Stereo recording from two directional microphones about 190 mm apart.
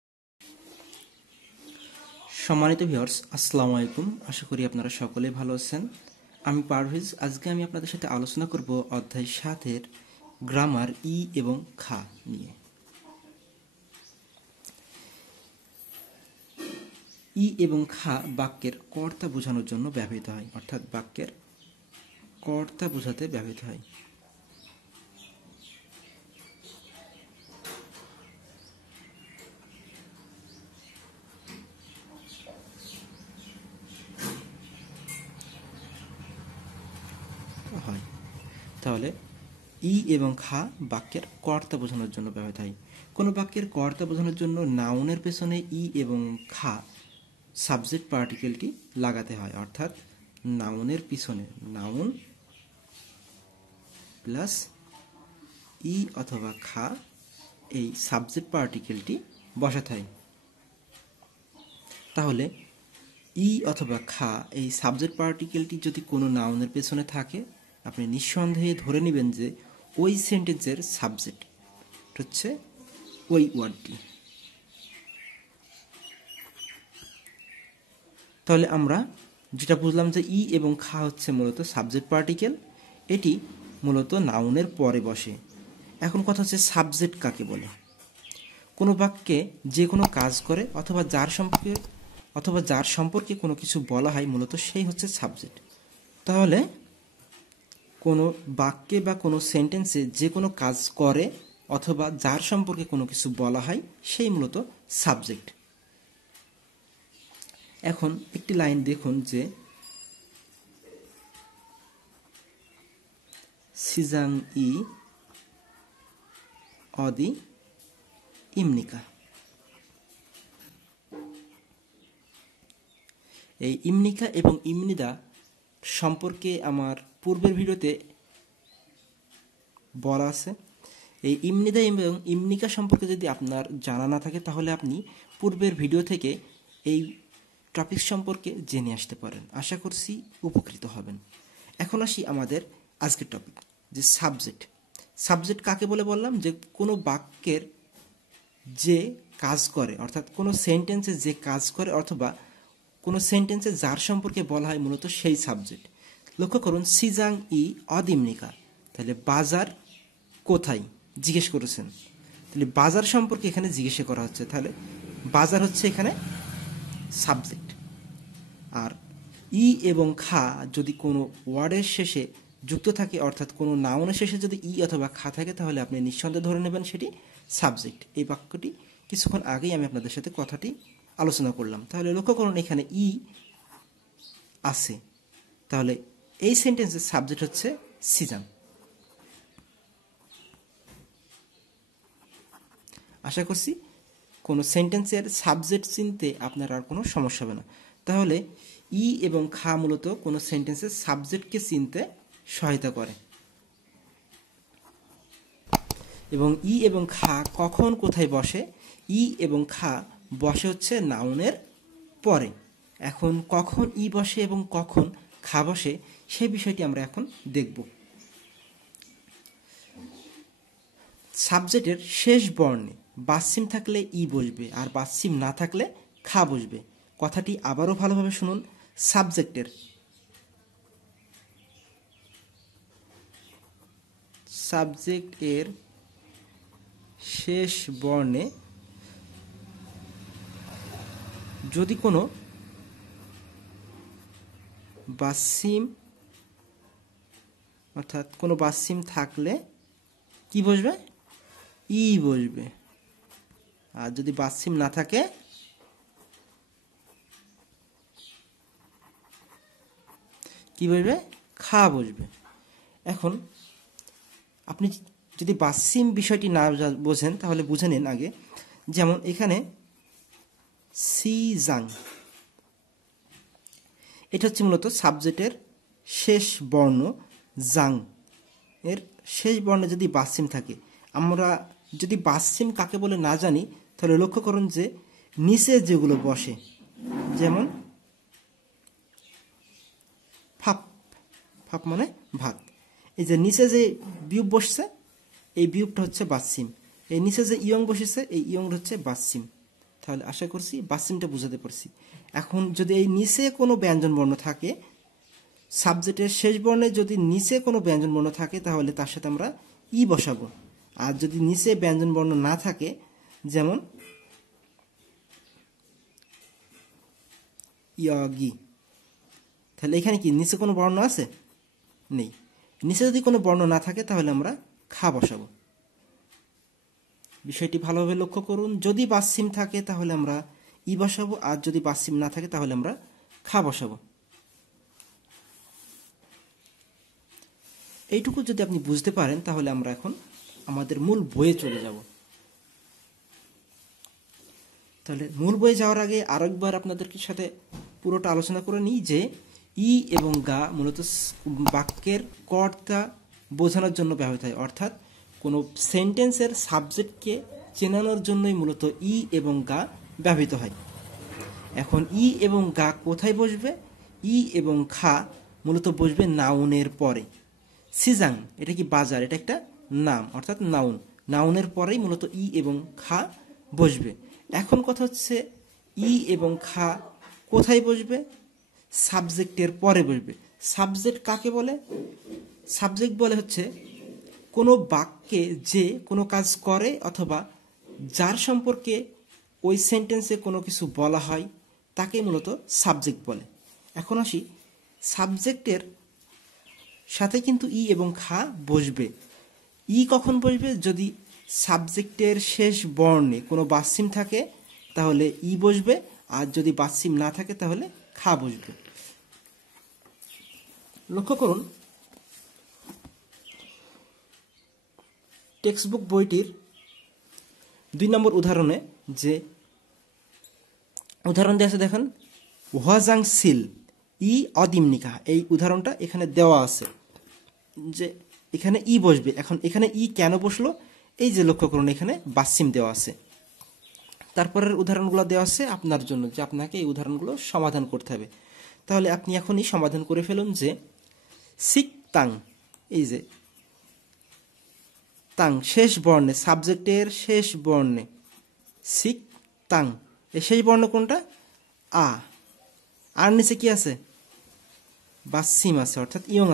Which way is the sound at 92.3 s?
45° right (ahead or behind).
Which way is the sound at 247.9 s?
50° right (ahead or behind).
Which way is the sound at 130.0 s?
40° right (ahead or behind).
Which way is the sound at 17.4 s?
55° right (ahead or behind).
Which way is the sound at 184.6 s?
50° right (ahead or behind).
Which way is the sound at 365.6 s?
45° right (ahead or behind).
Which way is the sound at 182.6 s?
50° right (ahead or behind).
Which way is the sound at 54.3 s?
55° right (ahead or behind).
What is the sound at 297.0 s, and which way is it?
Speech, 45° right (ahead or behind).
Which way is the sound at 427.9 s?
45° right (ahead or behind).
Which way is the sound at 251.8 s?
55° right (ahead or behind).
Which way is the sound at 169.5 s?
50° right (ahead or behind).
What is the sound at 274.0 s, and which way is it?
Speech, 45° right (ahead or behind).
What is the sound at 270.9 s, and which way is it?
Speech, 45° right (ahead or behind).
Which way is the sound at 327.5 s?
35° right (ahead or behind).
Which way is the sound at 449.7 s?
45° right (ahead or behind).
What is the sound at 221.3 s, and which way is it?
Speech, 45° right (ahead or behind).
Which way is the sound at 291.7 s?
45° right (ahead or behind).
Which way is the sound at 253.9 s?
55° right (ahead or behind).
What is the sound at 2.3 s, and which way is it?
Speech, 55° right (ahead or behind).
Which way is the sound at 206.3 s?
45° right (ahead or behind).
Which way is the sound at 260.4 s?
55° right (ahead or behind).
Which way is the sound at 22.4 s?
60° right (ahead or behind).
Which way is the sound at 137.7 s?
45° right (ahead or behind).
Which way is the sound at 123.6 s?
50° right (ahead or behind).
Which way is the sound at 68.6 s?
50° right (ahead or behind).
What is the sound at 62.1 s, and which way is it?
Speech, 45° right (ahead or behind).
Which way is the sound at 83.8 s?
55° right (ahead or behind).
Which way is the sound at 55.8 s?
55° right (ahead or behind).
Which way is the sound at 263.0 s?
35° right (ahead or behind).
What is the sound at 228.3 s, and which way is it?
Speech, 45° right (ahead or behind).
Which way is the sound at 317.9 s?
45° right (ahead or behind).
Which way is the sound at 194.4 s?
40° right (ahead or behind).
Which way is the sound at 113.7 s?
55° right (ahead or behind).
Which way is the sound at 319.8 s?
45° right (ahead or behind).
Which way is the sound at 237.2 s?
55° right (ahead or behind).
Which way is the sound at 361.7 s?
45° right (ahead or behind).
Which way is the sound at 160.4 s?
50° right (ahead or behind).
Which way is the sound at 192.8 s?
50° right (ahead or behind).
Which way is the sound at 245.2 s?
55° right (ahead or behind).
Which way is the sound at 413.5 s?
25° left (ahead or behind).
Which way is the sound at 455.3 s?
50° right (ahead or behind).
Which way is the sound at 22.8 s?
55° right (ahead or behind).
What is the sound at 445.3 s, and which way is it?
Speech, 50° right (ahead or behind).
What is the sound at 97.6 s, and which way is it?
Speech, 50° right (ahead or behind).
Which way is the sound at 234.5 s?
55° right (ahead or behind).